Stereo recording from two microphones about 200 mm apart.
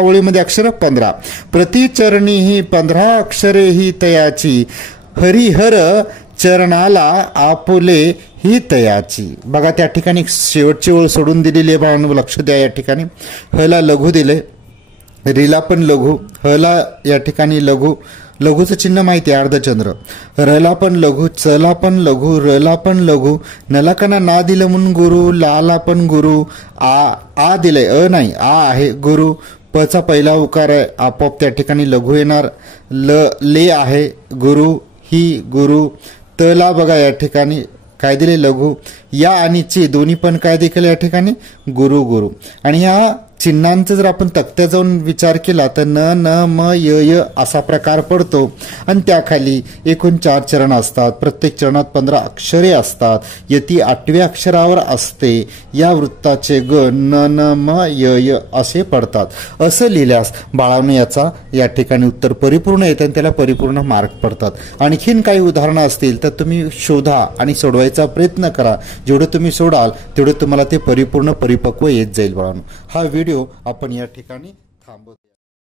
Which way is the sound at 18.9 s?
40° right (ahead or behind).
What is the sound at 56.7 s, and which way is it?
Speech, 40° right (ahead or behind).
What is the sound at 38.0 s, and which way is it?
A man's voice, 35° right (ahead or behind).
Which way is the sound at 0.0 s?
45° right (ahead or behind).